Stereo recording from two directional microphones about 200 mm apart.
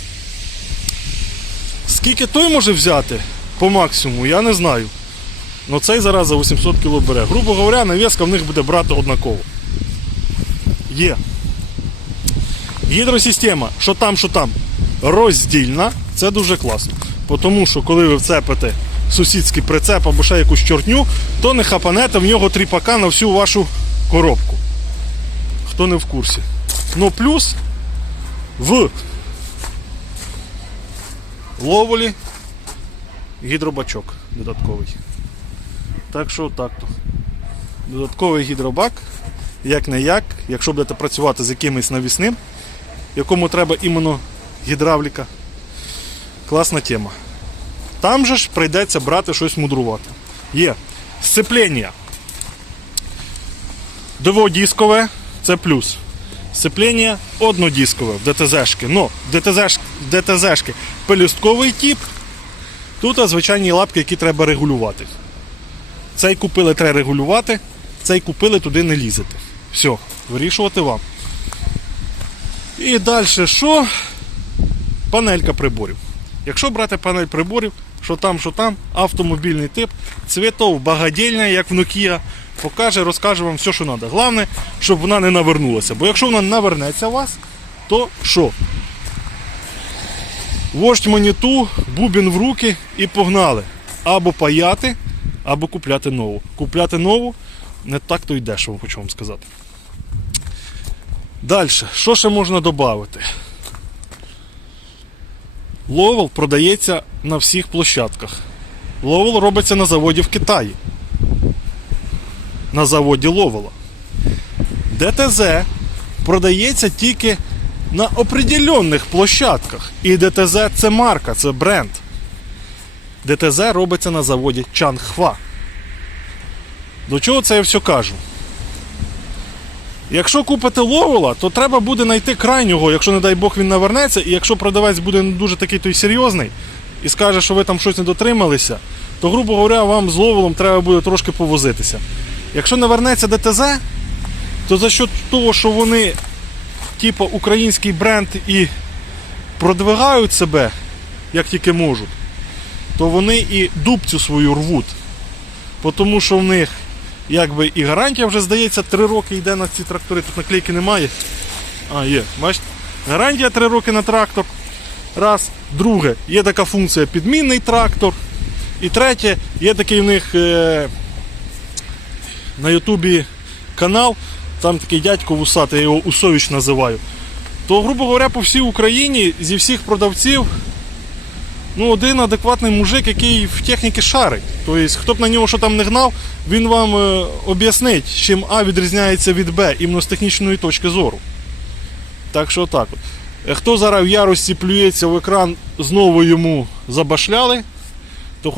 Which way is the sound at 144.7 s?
30° left (ahead or behind).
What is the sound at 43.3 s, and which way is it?
Speech, 20° left (ahead or behind).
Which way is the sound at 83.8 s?
5° left (ahead or behind).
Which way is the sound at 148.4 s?
10° left (ahead or behind).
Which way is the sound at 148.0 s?
Centre (ahead or behind).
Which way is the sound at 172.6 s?
20° left (ahead or behind).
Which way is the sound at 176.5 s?
5° left (ahead or behind).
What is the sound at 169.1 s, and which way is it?
Speech, 15° left (ahead or behind).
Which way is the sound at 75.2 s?
20° left (ahead or behind).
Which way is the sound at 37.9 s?
15° left (ahead or behind).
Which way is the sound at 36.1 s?
25° left (ahead or behind).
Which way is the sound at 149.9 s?
10° left (ahead or behind).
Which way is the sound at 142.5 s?
20° left (ahead or behind).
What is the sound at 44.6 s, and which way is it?
Speech, 10° left (ahead or behind).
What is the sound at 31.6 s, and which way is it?
Speech, 15° left (ahead or behind).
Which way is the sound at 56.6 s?
5° left (ahead or behind).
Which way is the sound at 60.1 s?
10° left (ahead or behind).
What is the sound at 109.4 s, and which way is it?
Speech, 20° left (ahead or behind).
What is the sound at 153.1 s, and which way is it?
Speech, 15° left (ahead or behind).